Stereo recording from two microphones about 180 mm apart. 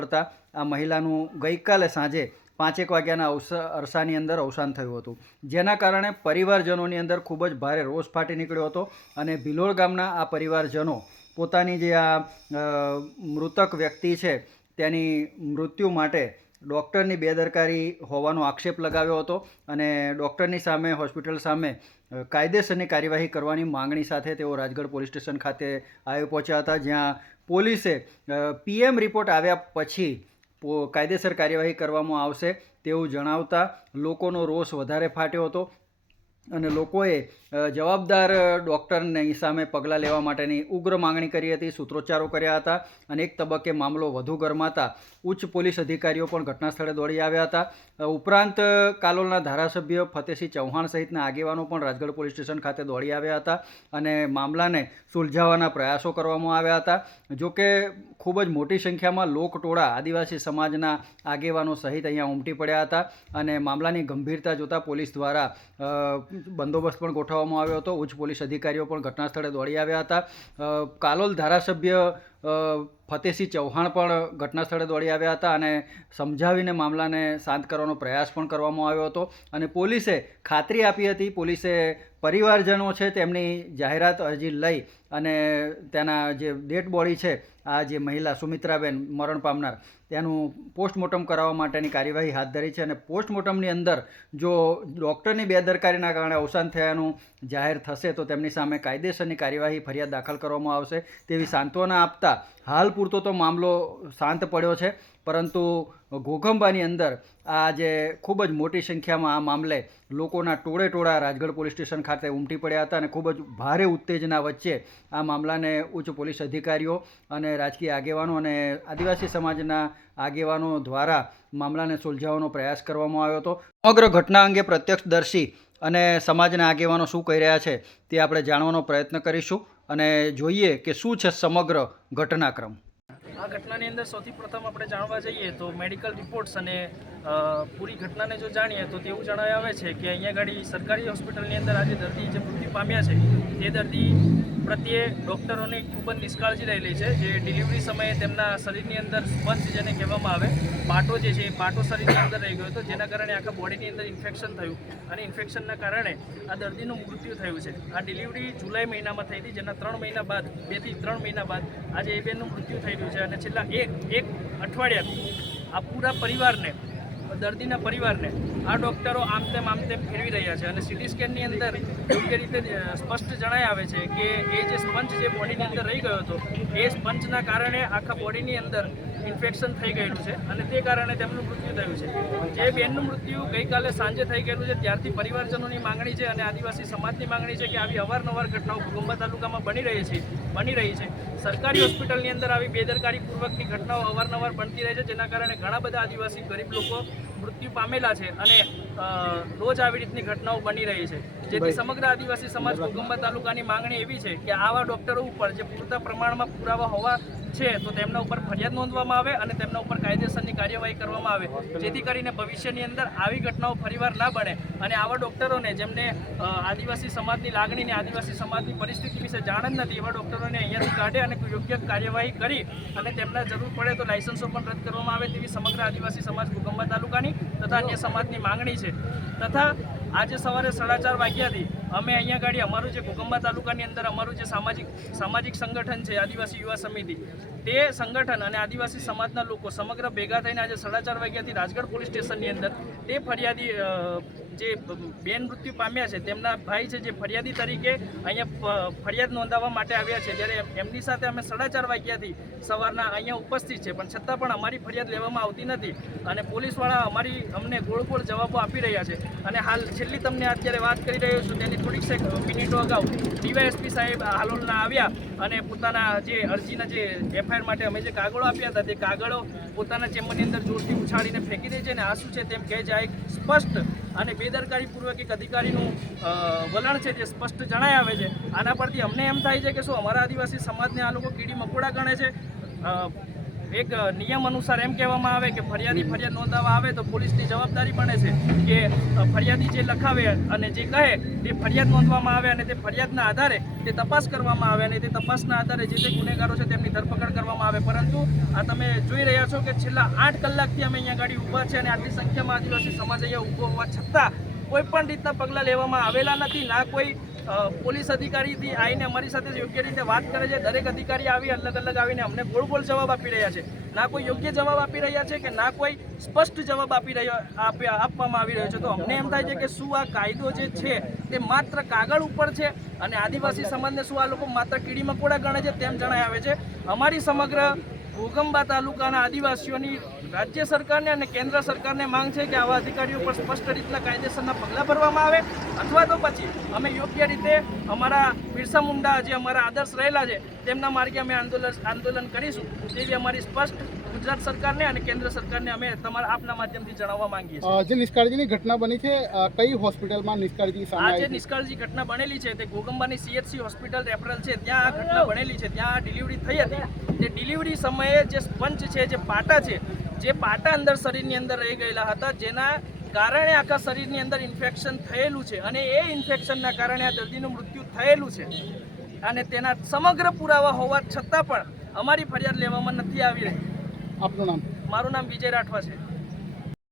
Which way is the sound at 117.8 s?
10° left (ahead or behind).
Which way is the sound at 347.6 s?
40° right (ahead or behind).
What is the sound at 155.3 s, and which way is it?
Speech, 10° right (ahead or behind).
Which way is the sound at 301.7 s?
15° right (ahead or behind).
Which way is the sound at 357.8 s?
5° right (ahead or behind).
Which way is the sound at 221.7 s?
10° right (ahead or behind).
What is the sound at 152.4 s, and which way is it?
Speech, 10° right (ahead or behind).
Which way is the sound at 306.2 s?
10° right (ahead or behind).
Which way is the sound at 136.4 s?
5° right (ahead or behind).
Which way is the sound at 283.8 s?
10° right (ahead or behind).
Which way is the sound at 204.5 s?
10° right (ahead or behind).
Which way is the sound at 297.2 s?
20° right (ahead or behind).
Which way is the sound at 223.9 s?
5° right (ahead or behind).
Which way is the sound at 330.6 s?
10° right (ahead or behind).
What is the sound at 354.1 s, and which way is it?
Speech, 10° right (ahead or behind).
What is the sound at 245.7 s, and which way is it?
Speech, 10° right (ahead or behind).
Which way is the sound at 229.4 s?
5° right (ahead or behind).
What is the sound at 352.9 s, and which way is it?
Speech, 10° right (ahead or behind).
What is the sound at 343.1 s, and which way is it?
Speech, 15° right (ahead or behind).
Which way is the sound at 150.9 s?
10° right (ahead or behind).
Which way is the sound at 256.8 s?
10° right (ahead or behind).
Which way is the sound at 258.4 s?
10° right (ahead or behind).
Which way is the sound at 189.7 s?
10° right (ahead or behind).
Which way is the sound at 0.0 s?
10° left (ahead or behind).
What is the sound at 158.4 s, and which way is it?
Speech, 10° right (ahead or behind).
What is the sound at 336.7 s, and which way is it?
Speech, 10° right (ahead or behind).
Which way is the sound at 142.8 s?
5° right (ahead or behind).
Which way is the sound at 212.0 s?
5° right (ahead or behind).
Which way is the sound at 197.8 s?
10° right (ahead or behind).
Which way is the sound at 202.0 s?
10° right (ahead or behind).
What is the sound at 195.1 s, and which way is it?
Speech, 10° right (ahead or behind).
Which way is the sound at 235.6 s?
5° right (ahead or behind).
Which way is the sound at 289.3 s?
15° right (ahead or behind).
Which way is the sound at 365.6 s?
15° right (ahead or behind).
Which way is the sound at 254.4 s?
5° right (ahead or behind).